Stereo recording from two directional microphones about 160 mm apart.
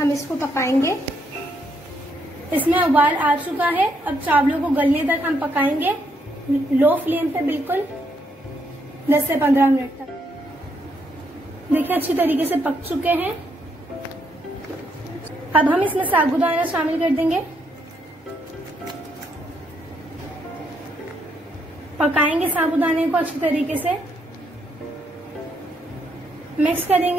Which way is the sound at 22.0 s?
10° right (ahead or behind).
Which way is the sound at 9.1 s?
15° right (ahead or behind).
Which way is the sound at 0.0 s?
15° left (ahead or behind).